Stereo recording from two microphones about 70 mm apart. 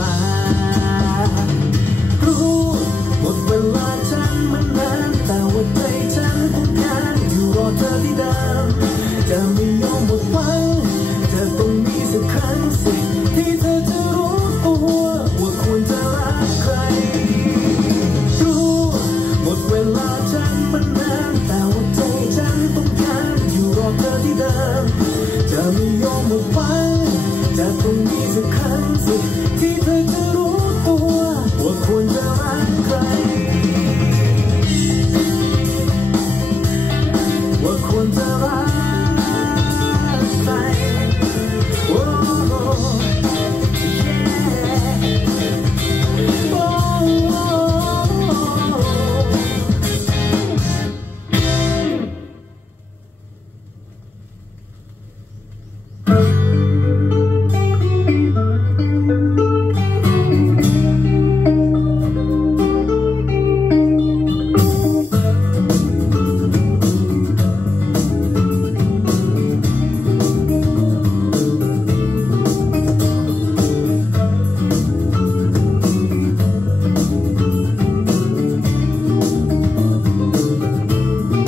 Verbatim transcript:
รู้หมดเวลาฉันมันนานแต่ว่าใจฉันต้องการอยู่รอเธอที่เดิมจะไม่ยอมหมดหวังจะต้องมีสักครั้งสิที่เธอจะรู้ตัวว่าควรจะรักใครรู้หมดเวลาฉันมันนานแต่ว่าใจฉันต้องการอยู่รอเธอที่เดิมจะไม่ยอมหมดหวังจะต้องมีสักครั้งสิที่เธอจะรู้ตัวว่าควรจะรักใครว่าควรจะรักใครโอ้โอ้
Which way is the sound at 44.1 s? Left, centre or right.
Right.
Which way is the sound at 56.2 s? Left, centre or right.
Right.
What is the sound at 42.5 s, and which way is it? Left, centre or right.
Music, left.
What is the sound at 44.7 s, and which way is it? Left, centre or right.
Music, left.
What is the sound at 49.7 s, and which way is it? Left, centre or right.
Music, left.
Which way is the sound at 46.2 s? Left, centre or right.
Left.